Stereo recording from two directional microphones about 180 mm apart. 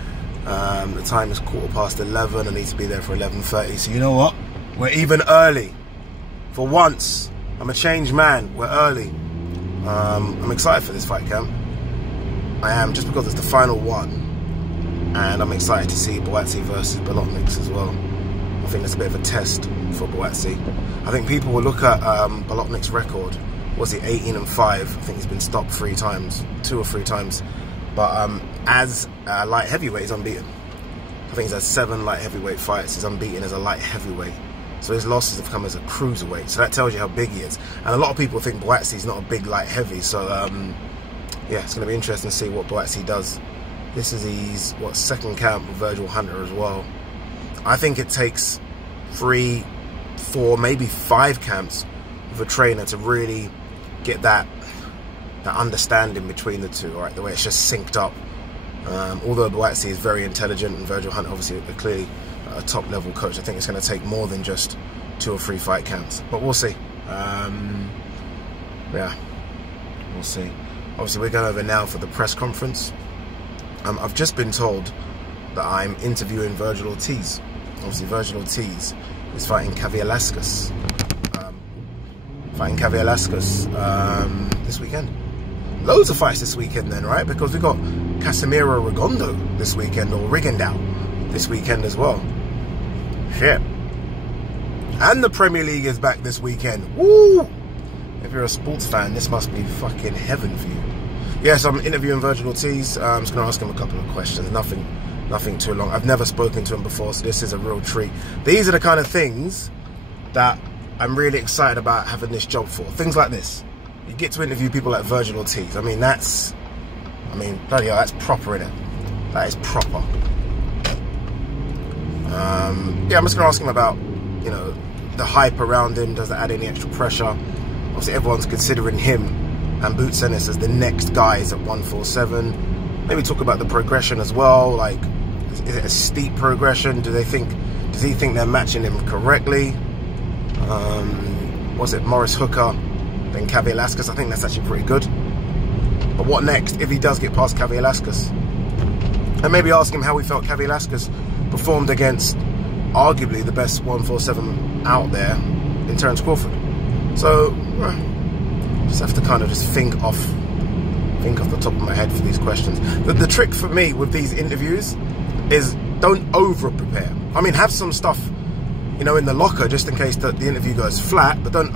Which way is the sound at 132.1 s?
15° right (ahead or behind).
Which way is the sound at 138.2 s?
15° right (ahead or behind).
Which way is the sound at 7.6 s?
15° right (ahead or behind).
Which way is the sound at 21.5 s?
15° right (ahead or behind).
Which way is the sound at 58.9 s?
20° right (ahead or behind).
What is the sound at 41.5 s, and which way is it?
Speech, 15° right (ahead or behind).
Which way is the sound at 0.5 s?
15° right (ahead or behind).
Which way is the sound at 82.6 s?
20° right (ahead or behind).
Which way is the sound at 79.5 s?
15° right (ahead or behind).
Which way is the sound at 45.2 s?
15° right (ahead or behind).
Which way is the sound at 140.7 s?
15° right (ahead or behind).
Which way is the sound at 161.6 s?
20° right (ahead or behind).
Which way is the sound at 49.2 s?
20° right (ahead or behind).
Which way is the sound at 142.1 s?
15° right (ahead or behind).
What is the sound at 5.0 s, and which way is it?
Speech, 15° right (ahead or behind).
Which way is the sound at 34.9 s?
20° right (ahead or behind).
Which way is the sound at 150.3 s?
15° right (ahead or behind).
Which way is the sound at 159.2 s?
20° right (ahead or behind).